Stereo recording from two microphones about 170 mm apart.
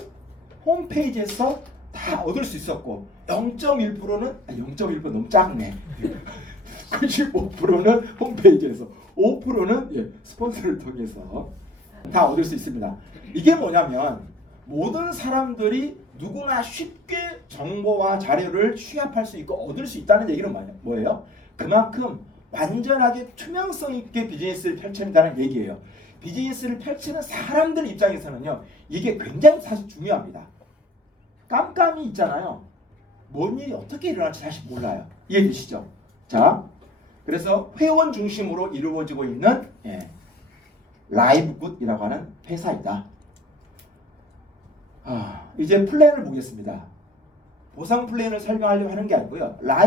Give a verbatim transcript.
홈페이지에서 다 얻을 수 있었고 영 점 일 퍼센트는 아, 영 점 일 퍼센트 너무 작네. 구십오 퍼센트는 홈페이지에서, 오 퍼센트는 예, 스폰서를 통해서 다 얻을 수 있습니다. 이게 뭐냐면 모든 사람들이 누구나 쉽게 정보와 자료를 취합할 수 있고 얻을 수 있다는 얘기는 뭐예요? 그만큼 완전하게 투명성 있게 비즈니스를 펼친다는 얘기예요. 비즈니스를 펼치는 사람들 입장에서는요, 이게 굉장히 사실 중요합니다. 깜깜이 있잖아요. 뭔 일이 어떻게 일어날지 사실 몰라요. 이해되시죠? 자, 그래서 회원 중심으로 이루어지고 있는 예, 라이브굿이라고 하는 회사이다. 아, 이제 플랜을 보겠습니다. 보상 플랜을 설명하려고 하는 게 아니고요. 라이브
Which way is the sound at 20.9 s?
55° right (ahead or behind).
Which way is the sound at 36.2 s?
55° right (ahead or behind).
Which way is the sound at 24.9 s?
55° right (ahead or behind).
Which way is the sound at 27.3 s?
55° right (ahead or behind).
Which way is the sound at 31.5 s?
55° right (ahead or behind).